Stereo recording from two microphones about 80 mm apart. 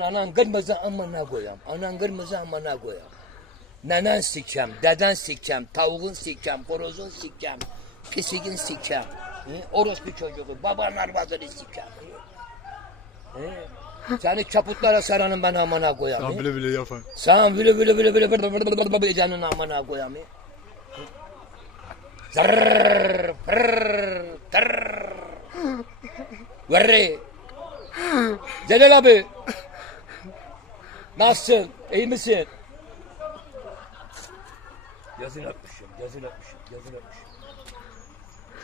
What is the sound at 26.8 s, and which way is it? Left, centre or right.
A man's voice, right.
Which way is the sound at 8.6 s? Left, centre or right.
Right.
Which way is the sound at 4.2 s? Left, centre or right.
Right.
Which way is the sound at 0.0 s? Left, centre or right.
Right.